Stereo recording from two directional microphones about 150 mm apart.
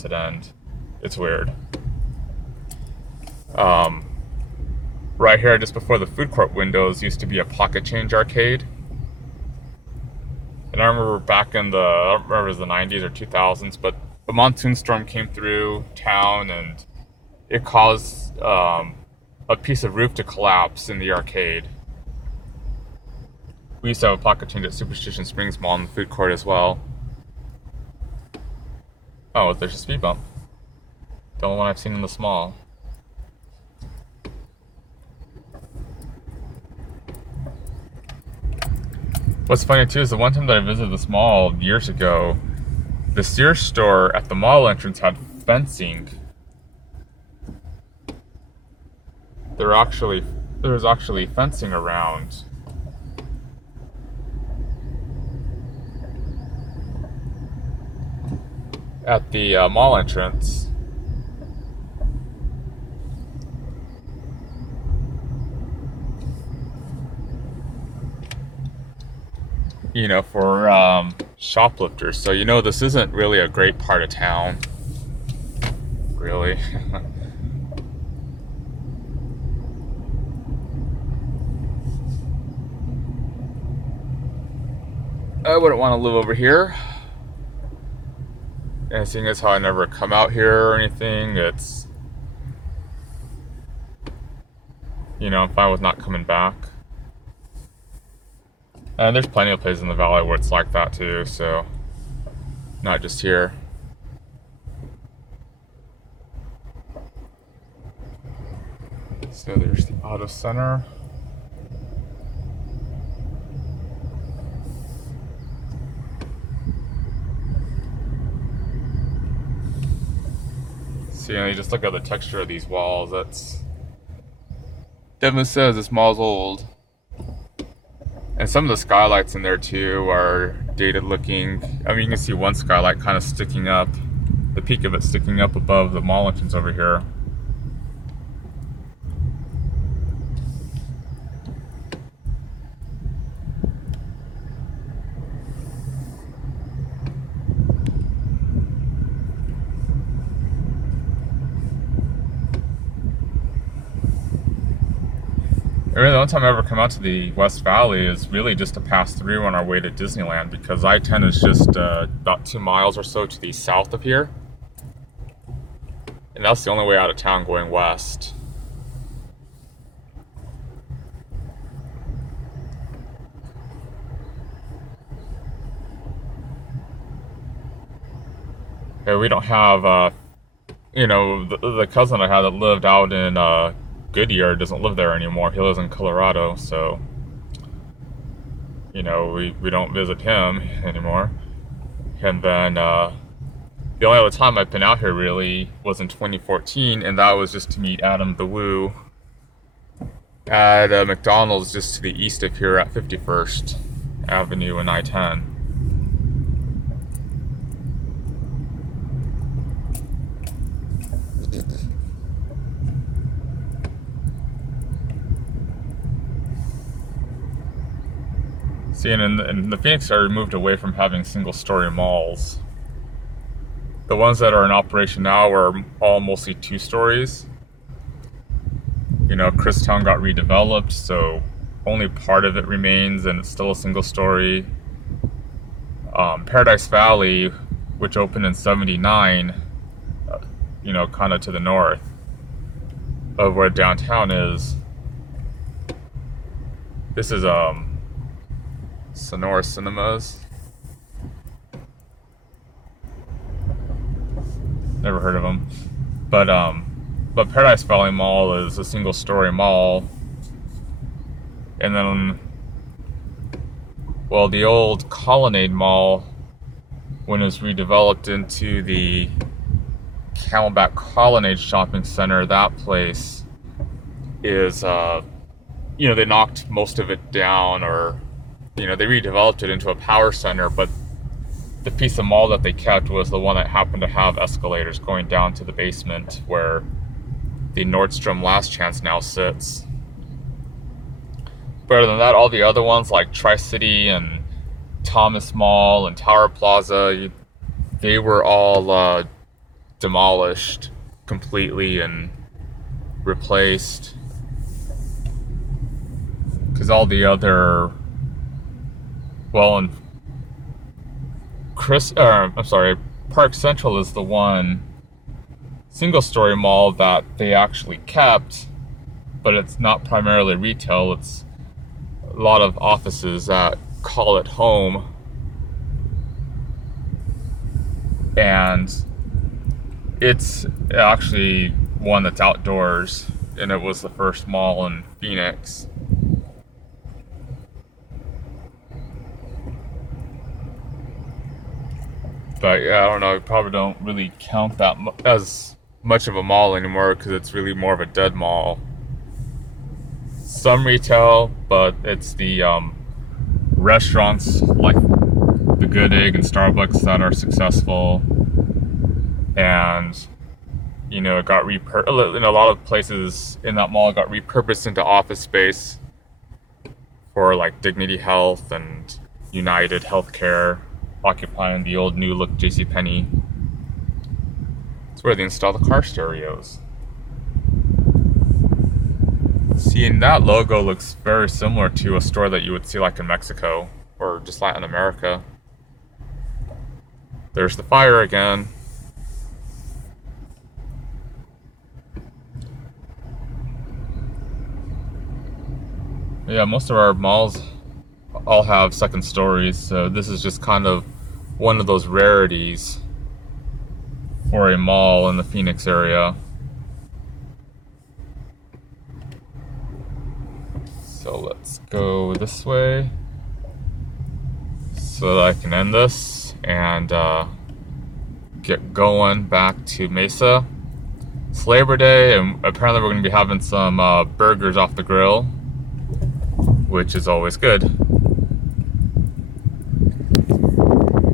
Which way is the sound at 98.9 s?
45° right (ahead or behind).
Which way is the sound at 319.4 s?
40° right (ahead or behind).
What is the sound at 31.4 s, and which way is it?
Speech, 35° right (ahead or behind).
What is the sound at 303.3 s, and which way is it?
Speech, 25° right (ahead or behind).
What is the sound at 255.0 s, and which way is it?
Speech, 25° right (ahead or behind).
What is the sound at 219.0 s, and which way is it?
Speech, 30° right (ahead or behind).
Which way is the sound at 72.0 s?
35° right (ahead or behind).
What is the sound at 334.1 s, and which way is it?
Speech, 20° right (ahead or behind).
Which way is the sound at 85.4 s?
25° right (ahead or behind).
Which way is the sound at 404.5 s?
35° right (ahead or behind).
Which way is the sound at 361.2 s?
30° right (ahead or behind).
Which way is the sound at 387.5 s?
10° right (ahead or behind).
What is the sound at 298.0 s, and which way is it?
Speech, 35° right (ahead or behind).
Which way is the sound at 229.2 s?
15° right (ahead or behind).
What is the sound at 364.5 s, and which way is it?
Speech, 15° right (ahead or behind).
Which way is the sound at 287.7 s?
30° right (ahead or behind).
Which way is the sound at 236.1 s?
30° right (ahead or behind).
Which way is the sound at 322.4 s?
35° right (ahead or behind).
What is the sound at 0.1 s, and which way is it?
Speech, 40° right (ahead or behind).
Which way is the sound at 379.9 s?
10° right (ahead or behind).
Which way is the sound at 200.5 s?
20° right (ahead or behind).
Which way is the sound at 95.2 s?
40° right (ahead or behind).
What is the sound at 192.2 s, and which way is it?
Speech, 40° right (ahead or behind).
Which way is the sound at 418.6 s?
30° right (ahead or behind).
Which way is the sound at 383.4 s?
10° right (ahead or behind).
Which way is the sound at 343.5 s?
30° right (ahead or behind).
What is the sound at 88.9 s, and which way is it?
Speech, 30° right (ahead or behind).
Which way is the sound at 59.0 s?
30° right (ahead or behind).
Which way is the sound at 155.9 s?
20° right (ahead or behind).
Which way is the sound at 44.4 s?
25° right (ahead or behind).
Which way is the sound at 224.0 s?
30° right (ahead or behind).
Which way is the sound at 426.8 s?
15° right (ahead or behind).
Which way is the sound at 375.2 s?
10° right (ahead or behind).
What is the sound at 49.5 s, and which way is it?
Speech, 25° right (ahead or behind).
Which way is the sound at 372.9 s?
25° right (ahead or behind).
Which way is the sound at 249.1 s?
20° right (ahead or behind).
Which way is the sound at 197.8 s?
35° right (ahead or behind).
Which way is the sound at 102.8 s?
35° right (ahead or behind).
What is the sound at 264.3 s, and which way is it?
Speech, 30° right (ahead or behind).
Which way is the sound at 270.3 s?
20° right (ahead or behind).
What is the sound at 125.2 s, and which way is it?
Speech, 10° right (ahead or behind).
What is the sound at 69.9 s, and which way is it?
Speech, 30° right (ahead or behind).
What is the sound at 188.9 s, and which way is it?
Speech, 40° right (ahead or behind).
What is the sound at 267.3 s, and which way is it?
Speech, 35° right (ahead or behind).